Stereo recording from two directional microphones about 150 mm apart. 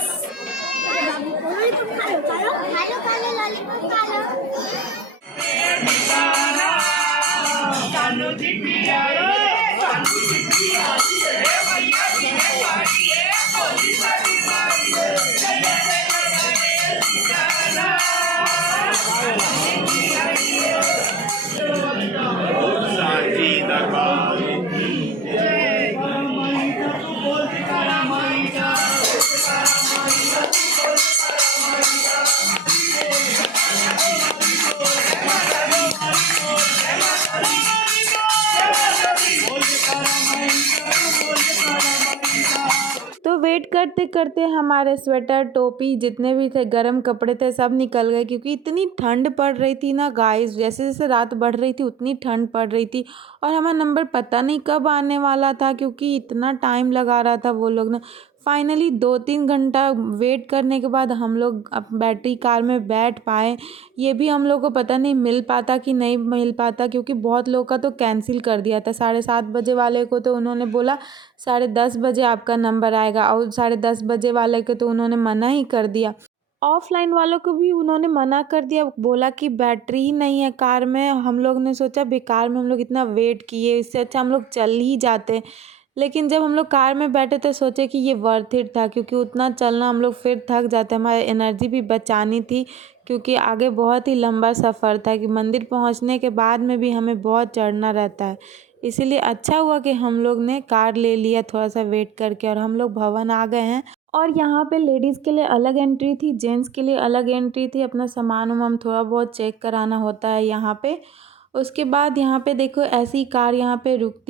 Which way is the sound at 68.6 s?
40° right (ahead or behind).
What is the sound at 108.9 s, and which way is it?
A woman's voice, 40° right (ahead or behind).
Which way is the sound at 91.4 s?
45° right (ahead or behind).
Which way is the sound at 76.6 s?
55° right (ahead or behind).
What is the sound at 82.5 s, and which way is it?
Speech, 40° right (ahead or behind).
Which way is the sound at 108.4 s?
25° right (ahead or behind).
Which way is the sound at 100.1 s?
40° right (ahead or behind).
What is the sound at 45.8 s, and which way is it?
Speech, 35° right (ahead or behind).